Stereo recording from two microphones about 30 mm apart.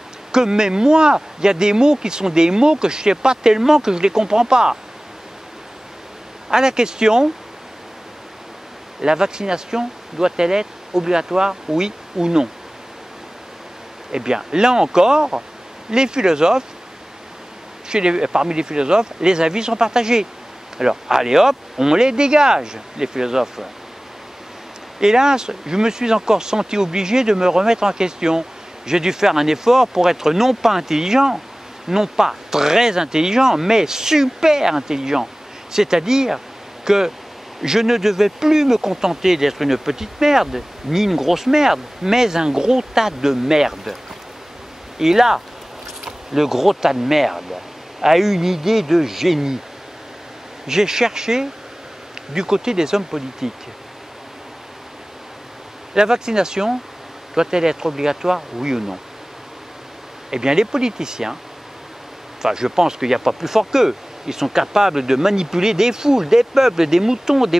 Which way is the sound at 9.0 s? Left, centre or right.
Right.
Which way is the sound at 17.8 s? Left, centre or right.
Right.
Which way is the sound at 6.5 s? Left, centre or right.
Right.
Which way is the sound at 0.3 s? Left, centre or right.
Right.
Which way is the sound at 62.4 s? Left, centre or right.
Centre.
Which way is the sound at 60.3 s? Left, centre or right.
Right.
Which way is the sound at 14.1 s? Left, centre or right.
Right.